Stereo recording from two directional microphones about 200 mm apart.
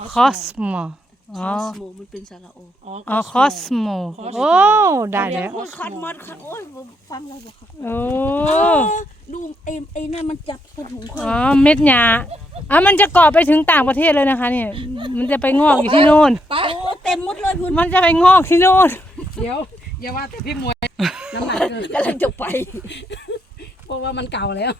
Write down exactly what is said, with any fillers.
คอสโมคอสโมมันเป็นสระโออ๋อคอสโมโอ้ได้แล้วคอสมอสโอ้ยฟังเราบอกค่ะโอ้ดูไอ้ไอ้นั่นมันจับกระถุงคนอ๋อเม็ดหญ้าอ่ะมันจะเกาะไปถึงต่างประเทศเลยนะคะเนี่ยมันจะไปงอกอยู่ที่โน่นโอ้เต็มหมดเลยคุณมันจะไปงอกที่โน่นเดี๋ยวอย่าว่าแต่พี่มวยน้ำหนักกำลังจะไปเพราะว่ามันเก่าแล้ว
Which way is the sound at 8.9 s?
40° left (ahead or behind).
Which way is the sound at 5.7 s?
10° left (ahead or behind).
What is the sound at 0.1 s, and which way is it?
Speech, centre (ahead or behind).